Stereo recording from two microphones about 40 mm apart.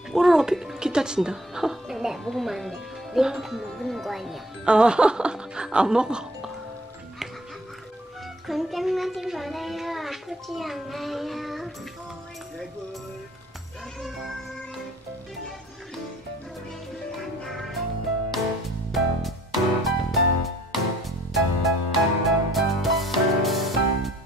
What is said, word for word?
꼬르르가 피, 기타 친다. 근데 먹으면 안 돼. 내 만큼 먹는 거 아니야. 어, 안 먹어. 걱정하지 말아요. 아프지 않아요.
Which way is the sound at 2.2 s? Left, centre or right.
Centre.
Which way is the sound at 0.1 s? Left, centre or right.
Centre.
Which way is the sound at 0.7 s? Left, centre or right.
Centre.